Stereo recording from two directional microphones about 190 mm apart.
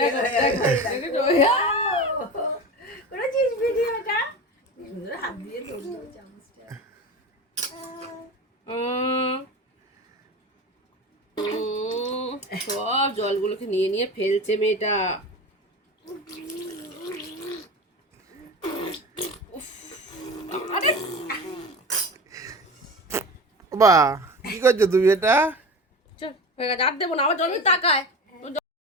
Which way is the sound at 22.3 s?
20° right (ahead or behind).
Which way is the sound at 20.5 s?
35° left (ahead or behind).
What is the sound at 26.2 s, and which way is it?
A woman's voice, 30° left (ahead or behind).